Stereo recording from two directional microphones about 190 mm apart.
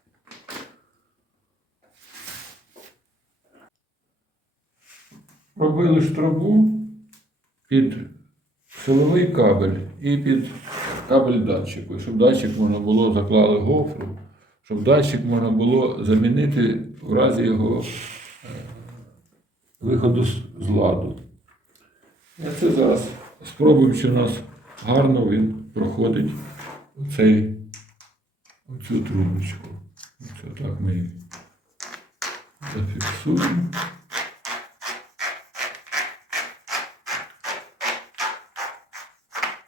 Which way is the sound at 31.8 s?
Centre (ahead or behind).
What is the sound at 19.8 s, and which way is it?
A man's voice, 40° right (ahead or behind).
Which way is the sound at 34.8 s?
5° right (ahead or behind).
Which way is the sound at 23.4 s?
60° right (ahead or behind).